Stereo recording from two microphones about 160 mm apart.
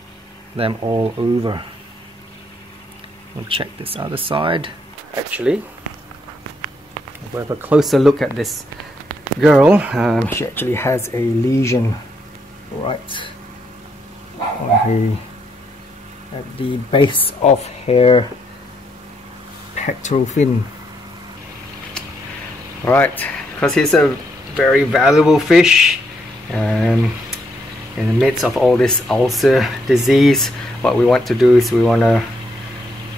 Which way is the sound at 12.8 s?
30° left (ahead or behind).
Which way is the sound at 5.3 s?
5° right (ahead or behind).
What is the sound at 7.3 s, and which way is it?
Speech, 20° right (ahead or behind).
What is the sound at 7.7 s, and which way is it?
Speech, centre (ahead or behind).